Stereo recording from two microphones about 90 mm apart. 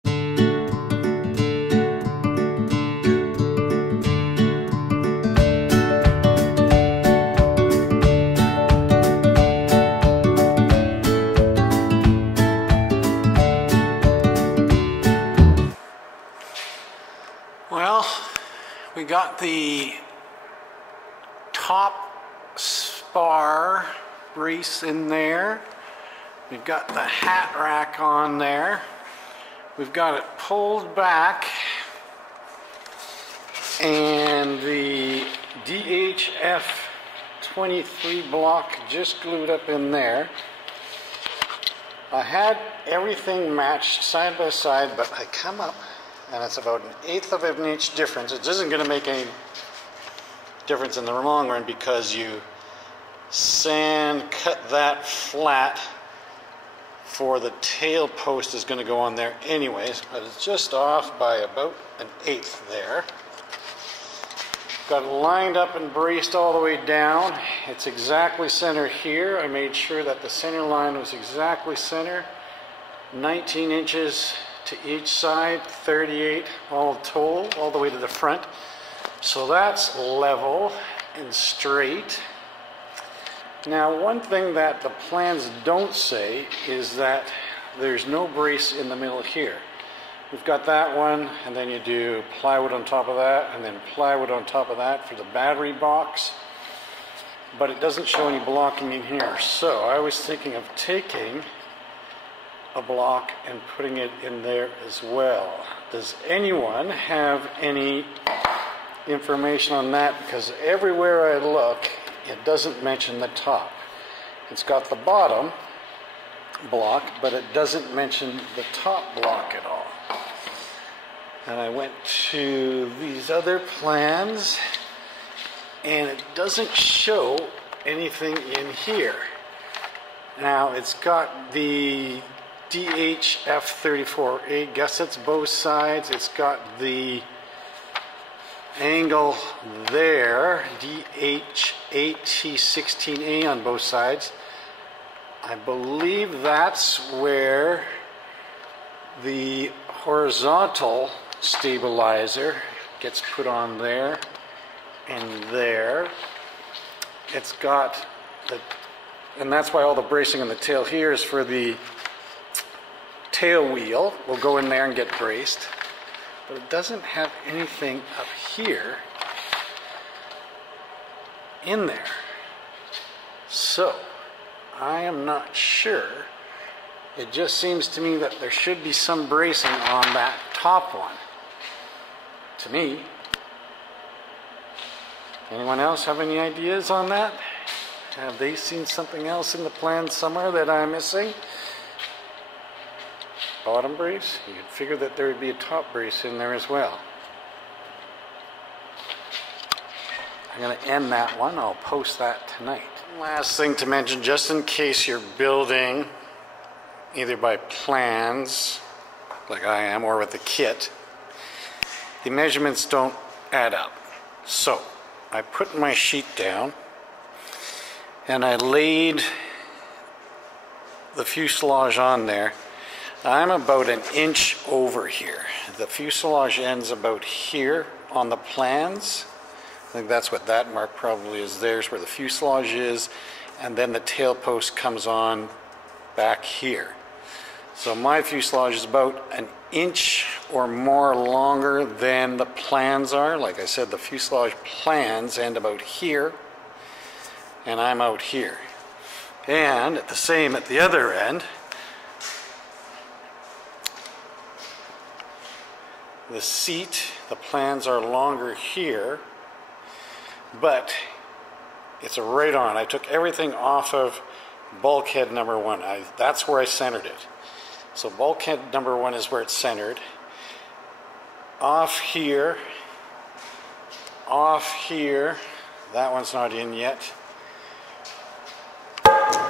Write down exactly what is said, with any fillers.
Well, we got the top spar brace in there. We've got the hat rack on there. We've got it pulled back, and the D H F twenty-three block just glued up in there. I had everything matched side by side, but I come up and it's about an eighth of an inch difference. It isn't going to make any difference in the long run because you sand cut that flat for the tail post is going to go on there anyways, but it's just off by about an eighth there. Got it lined up and braced all the way down. It's exactly center here. I made sure that the center line was exactly center. nineteen inches to each side, thirty-eight all told, all the way to the front. So that's level and straight. Now, one thing that the plans don't say is that there's no brace in the middle here. We've got that one, and then you do plywood on top of that, and then plywood on top of that for the battery box. But it doesn't show any blocking in here. So I was thinking of taking a block and putting it in there as well. Does anyone have any information on that? Because everywhere I look, it doesn't mention the top. It's got the bottom block, but it doesn't mention the top block at all. And I went to these other plans, and it doesn't show anything in here. Now, it's got the D H F thirty-four A gussets both sides. It's got the angle there, D H eight T sixteen A on both sides. I believe that's where the horizontal stabilizer gets put on there and there. It's got the, and that's why all the bracing on the tail here is for the tail wheel. We'll go in there and get braced. But it doesn't have anything up here in there. So I am not sure. It just seems to me that there should be some bracing on that top one. To me. Anyone else have any ideas on that? Have they seen something else in the plan somewhere that I'm missing? Bottom brace? You could figure that there would be a top brace in there as well. I'm going to end that one. I'll post that tonight. Last thing to mention, just in case you're building either by plans, like I am, or with the kit, the measurements don't add up. So, I put my sheet down, and I laid the fuselage on there. I'm about an inch over here. The fuselage ends about here on the plans. I think that's what that mark probably is. There's where the fuselage is, and then the tail post comes on back here. So my fuselage is about an inch or more longer than the plans are. Like I said, the fuselage plans end about here, and I'm out here. And the same at the other end. The seat, the plans are longer here, but it's right on. I took everything off of bulkhead number one. I, that's where I centered it. So bulkhead number one is where it's centered. Off here, off here, that one's not in yet.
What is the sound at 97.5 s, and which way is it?
A man's voice, 25° right (ahead or behind).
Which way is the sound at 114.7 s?
70° right (ahead or behind).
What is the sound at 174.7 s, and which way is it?
Speech, 15° right (ahead or behind).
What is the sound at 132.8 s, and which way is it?
Speech, 15° right (ahead or behind).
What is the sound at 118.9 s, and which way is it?
Speech, 65° right (ahead or behind).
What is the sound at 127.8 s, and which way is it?
Speech, 15° right (ahead or behind).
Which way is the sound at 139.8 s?
15° right (ahead or behind).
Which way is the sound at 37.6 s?
30° right (ahead or behind).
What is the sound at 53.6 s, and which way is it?
A man's voice, 5° left (ahead or behind).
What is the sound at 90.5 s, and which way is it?
Speech, 20° right (ahead or behind).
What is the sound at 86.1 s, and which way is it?
Speech, 55° right (ahead or behind).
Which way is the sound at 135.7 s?
20° right (ahead or behind).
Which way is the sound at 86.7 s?
30° right (ahead or behind).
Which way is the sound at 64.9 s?
5° right (ahead or behind).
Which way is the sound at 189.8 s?
20° right (ahead or behind).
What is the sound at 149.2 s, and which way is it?
Speech, 20° right (ahead or behind).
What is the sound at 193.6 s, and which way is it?
Speech, 30° right (ahead or behind).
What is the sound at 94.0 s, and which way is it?
A man's voice, 30° right (ahead or behind).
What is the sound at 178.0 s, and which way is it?
Speech, 20° right (ahead or behind).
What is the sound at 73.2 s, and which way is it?
Speech, 5° right (ahead or behind).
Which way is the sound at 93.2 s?
30° right (ahead or behind).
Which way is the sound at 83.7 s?
30° right (ahead or behind).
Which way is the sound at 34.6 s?
20° right (ahead or behind).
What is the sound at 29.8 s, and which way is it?
Speech, 5° left (ahead or behind).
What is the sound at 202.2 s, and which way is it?
Speech, 25° right (ahead or behind).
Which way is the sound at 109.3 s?
35° right (ahead or behind).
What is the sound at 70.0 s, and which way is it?
Speech, 35° right (ahead or behind).